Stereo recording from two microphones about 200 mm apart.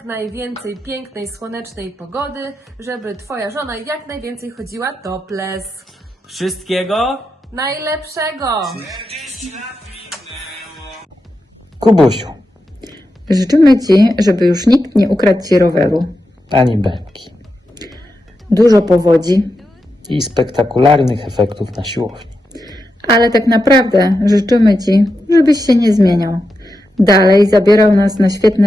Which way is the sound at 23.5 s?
20° right (ahead or behind).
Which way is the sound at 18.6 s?
20° right (ahead or behind).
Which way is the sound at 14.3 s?
20° right (ahead or behind).